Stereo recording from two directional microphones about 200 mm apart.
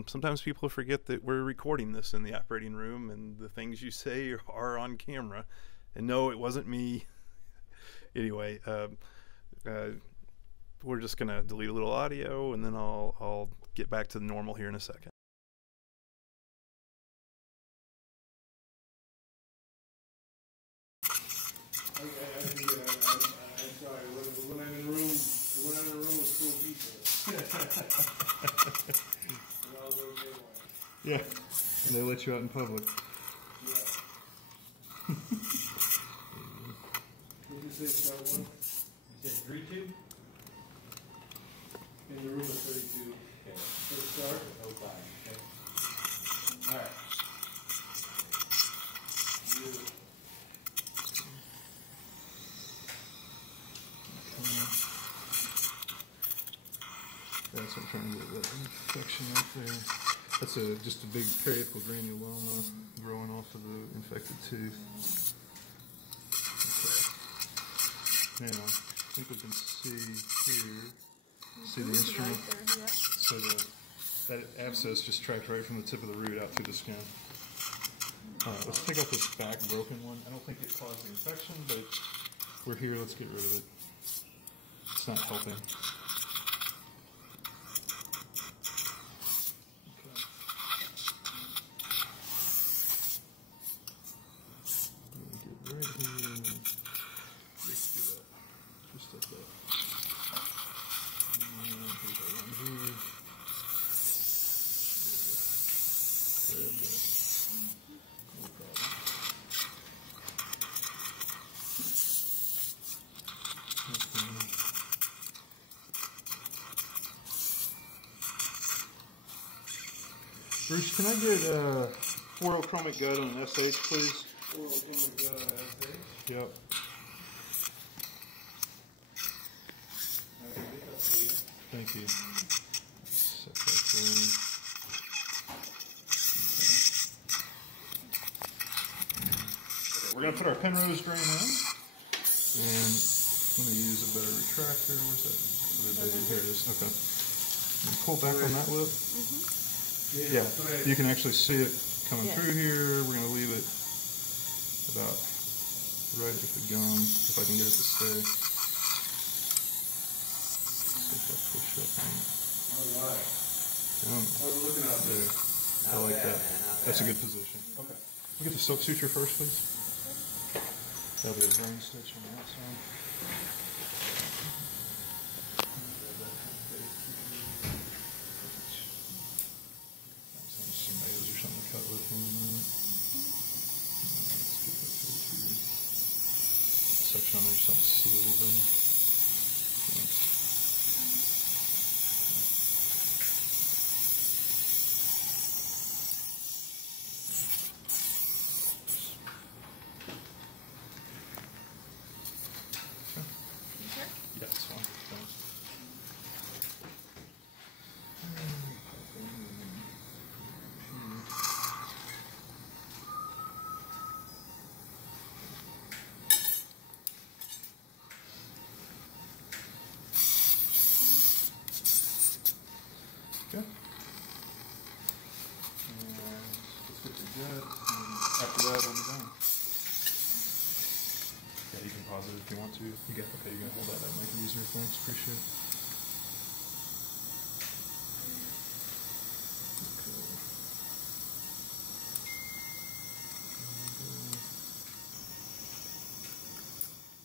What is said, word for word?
sometimes people forget that we're recording this in the operating room, and the things you say are on camera. And no, it wasn't me. Anyway, um, uh, we're just going to delete a little audio, and then I'll, I'll get back to the normal here in a second. I, I, I, I, I'm sorry, when I'm in the room, when I'm in the room with cool people. And I'll go get one. Yeah, and they let you out in public. Yeah. Did you say start one? You said three two? In the room of thirty-two. Okay. So start oh five. Okay. Alright. Beautiful. That's what I'm trying to get that infection right there. That's a just a big periapical granuloma growing off of the infected tooth. Okay. Now, I think we can see here, see the instrument. Right there, yeah. So the, that abscess just tracked right from the tip of the root out through the skin. Alright, let's take out this back broken one. I don't think it caused the infection, but we're here, let's get rid of it. It's not helping. Bruce, can I get uh, fluorochromic gut on an S H, please? Fluorochromic gut on an S H? Yep. Thank you. Set that in. Okay. We're going to put our Penrose drain in. And let me use a better retractor. Where's that? Here it is. Okay. And pull back on that lip. Mm-hmm. Yeah, you can actually see it coming yeah. through here. We're going to leave it about right at the gum, if I can get it to stay. See if I push up on it. Alright. Um, How's it looking out there? I like bad, that. Man, That's a good position. Okay. We'll get the silk suture first, please. That'll be a drain stitch on the outside. Cut with him in a minute. Let's get that through section on there, something sealed there. Thanks. Okay. Okay. Yeah, it's fine. Thanks. Okay. And let's get the gut, and after that we'll be done. Yeah, you can pause it if you want to. You got okay, you can hold that, that might make it easier, thanks, appreciate it.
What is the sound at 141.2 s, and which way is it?
Speech, centre (ahead or behind).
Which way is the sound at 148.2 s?
35° left (ahead or behind).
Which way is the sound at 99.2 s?
5° left (ahead or behind).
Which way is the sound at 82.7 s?
30° left (ahead or behind).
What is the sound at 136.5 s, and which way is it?
Mechanisms, 5° left (ahead or behind).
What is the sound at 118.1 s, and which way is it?
Scrape, 5° left (ahead or behind).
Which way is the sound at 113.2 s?
5° left (ahead or behind).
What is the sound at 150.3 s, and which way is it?
Speech, 40° left (ahead or behind).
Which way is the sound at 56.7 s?
5° left (ahead or behind).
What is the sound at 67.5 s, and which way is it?
Printer, 5° left (ahead or behind).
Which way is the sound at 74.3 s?
40° left (ahead or behind).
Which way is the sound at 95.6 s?
5° left (ahead or behind).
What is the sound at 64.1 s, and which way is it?
Speech, 30° left (ahead or behind).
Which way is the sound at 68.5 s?
5° left (ahead or behind).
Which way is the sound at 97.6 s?
Centre (ahead or behind).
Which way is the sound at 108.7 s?
5° left (ahead or behind).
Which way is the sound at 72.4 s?
5° left (ahead or behind).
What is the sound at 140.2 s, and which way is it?
Speech, 35° left (ahead or behind).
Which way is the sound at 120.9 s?
20° left (ahead or behind).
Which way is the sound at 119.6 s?
5° left (ahead or behind).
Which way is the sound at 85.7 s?
5° left (ahead or behind).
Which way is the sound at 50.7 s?
5° left (ahead or behind).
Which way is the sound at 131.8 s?
5° left (ahead or behind).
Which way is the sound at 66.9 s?
5° left (ahead or behind).